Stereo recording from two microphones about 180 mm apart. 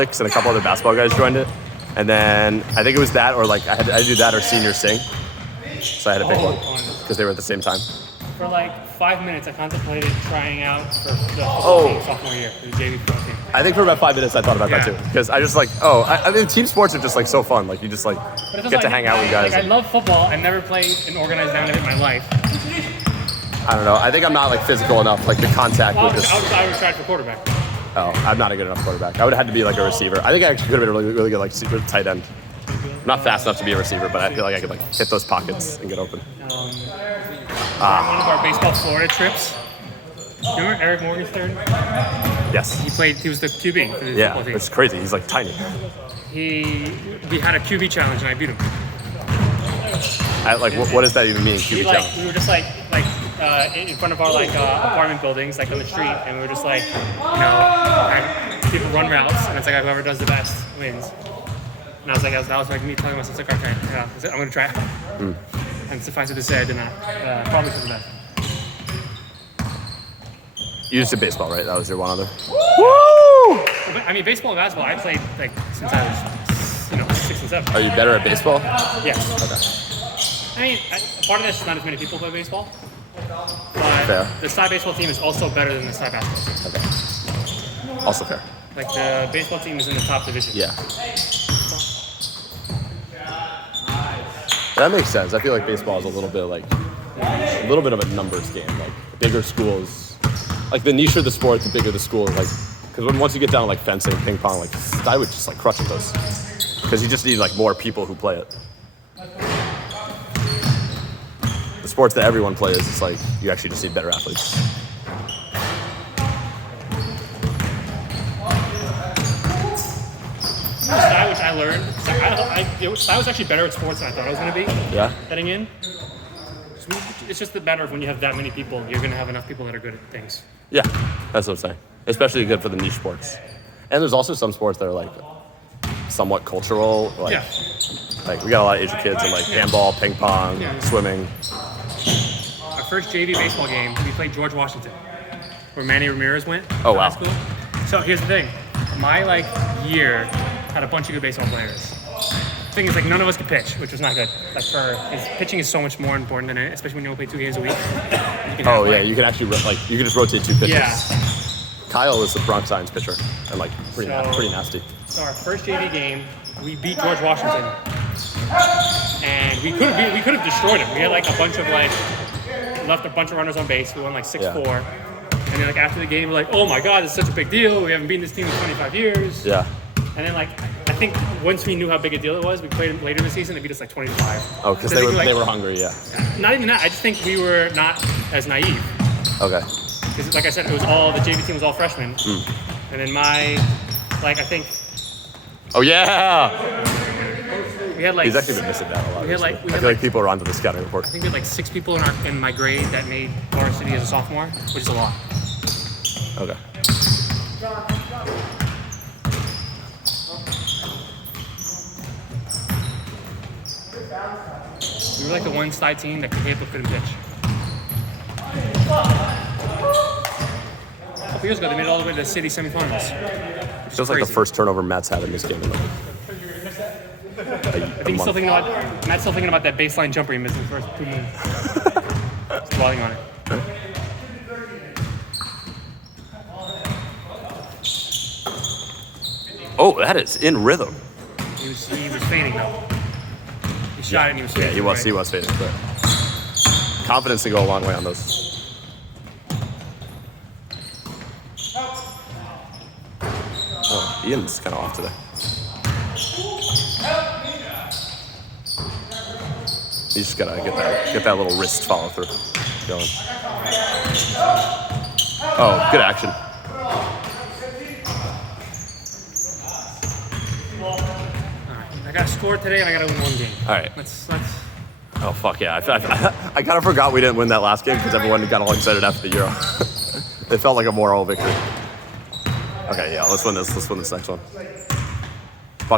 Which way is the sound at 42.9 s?
85° right.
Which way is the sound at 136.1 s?
25° right (ahead or behind).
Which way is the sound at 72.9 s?
5° right (ahead or behind).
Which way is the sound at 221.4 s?
65° right (ahead or behind).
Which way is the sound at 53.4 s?
40° right (ahead or behind).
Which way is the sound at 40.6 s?
70° right (ahead or behind).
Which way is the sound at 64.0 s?
90° right.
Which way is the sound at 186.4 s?
60° right (ahead or behind).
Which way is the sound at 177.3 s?
80° right.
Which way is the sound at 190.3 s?
60° right (ahead or behind).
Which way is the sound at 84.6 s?
65° right (ahead or behind).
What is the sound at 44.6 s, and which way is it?
Speech, 15° right (ahead or behind).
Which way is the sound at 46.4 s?
65° right (ahead or behind).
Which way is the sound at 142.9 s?
90° right.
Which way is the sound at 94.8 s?
15° right (ahead or behind).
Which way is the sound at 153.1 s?
90° right.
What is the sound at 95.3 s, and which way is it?
Speech, 20° right (ahead or behind).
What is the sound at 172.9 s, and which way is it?
Speech, 55° right (ahead or behind).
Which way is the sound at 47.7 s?
90° right.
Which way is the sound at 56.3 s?
45° right (ahead or behind).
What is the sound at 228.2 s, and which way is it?
A man's voice, 70° right (ahead or behind).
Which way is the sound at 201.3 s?
90° right.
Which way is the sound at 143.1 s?
90° right.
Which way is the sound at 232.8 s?
60° right (ahead or behind).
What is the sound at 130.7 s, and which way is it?
A man's voice, 10° right (ahead or behind).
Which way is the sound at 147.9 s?
90° right.